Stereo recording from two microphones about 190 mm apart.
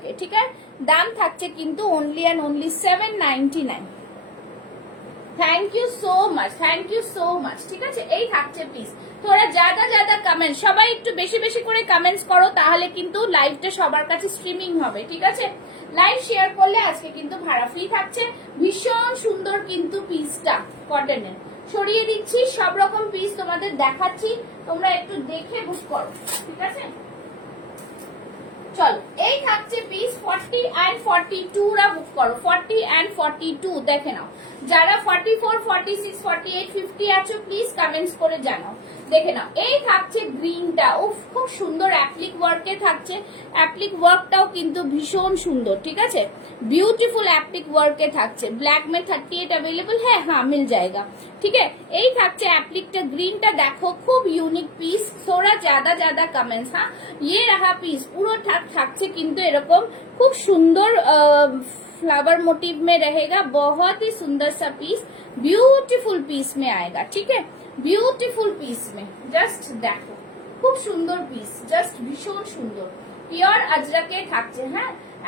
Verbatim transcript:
ठीक है, दाम থাকছে কিন্তু only and only seven ninety-nine। Thank you so much, thank you so much. ঠিক আছে, এই থাকছে পিস। তোরা ज्यादा ज्यादा কমেন্ট, সবাই একটু বেশি বেশি করে কমেন্টস করো, তাহলে কিন্তু লাইভটা সবার কাছে স্ট্রিমিং হবে। ঠিক আছে, লাইভ শেয়ার করলে আজকে কিন্তু ভাড়া ফ্রি থাকছে। ভীষণ সুন্দর কিন্তু পিসটা কটনের, সরিয়ে দিচ্ছি সব রকম পিস তোমাদের দেখাচ্ছি, তোমরা একটু দেখে বুক করো। ঠিক আছে, চলো এই থাকছে পিস forty and forty-two রা বুক করো। forty and forty-two দেখে নাও, যারা forty-four, forty-six, forty-eight, fifty আছো প্লিজ কমেন্টস করে জানাও। দেখে নাও, এই থাকছে গ্রিনটা, উফ খুব সুন্দর অ্যাপ্লিক ওয়ার্কে থাকছে। অ্যাপ্লিক ওয়ার্কটাও কিন্তু ভীষণ সুন্দর। ঠিক আছে, বিউটিফুল অ্যাপ্লিক ওয়ার্কে থাকছে। ব্ল্যাক में thirty-eight अवेलेबल है, हाँ मिल जाएगा। ठीक है, এই থাকছে অ্যাপ্লিকটা, গ্রিনটা দেখো খুব ইউনিক পিস। थोड़ा ज्यादा ज्यादा कमेंट्स, हाँ ये रहा পিস। পুরো থাকছে কিন্তু এরকম খুব সুন্দর फ्लावर मोटिव में रहेगा, बहुत ही सुंदर सा पीस, ब्यूटीफुल पीस में आएगा। ठीक है, ब्यूटीफुल पीस में जस्ट देखो खूब सुंदर पीस, जस्ट भीषण सुंदर पियोर अजरके থাকছে। হ্যাঁ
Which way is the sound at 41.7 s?
20° left (ahead or behind).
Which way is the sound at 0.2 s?
25° left (ahead or behind).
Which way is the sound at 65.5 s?
30° left (ahead or behind).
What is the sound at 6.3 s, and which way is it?
A woman's voice, 20° left (ahead or behind).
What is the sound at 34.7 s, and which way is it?
A woman's voice, 20° left (ahead or behind).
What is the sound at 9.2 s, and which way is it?
A woman's voice, 20° left (ahead or behind).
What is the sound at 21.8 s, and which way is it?
A woman's voice, 20° left (ahead or behind).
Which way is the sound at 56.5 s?
25° left (ahead or behind).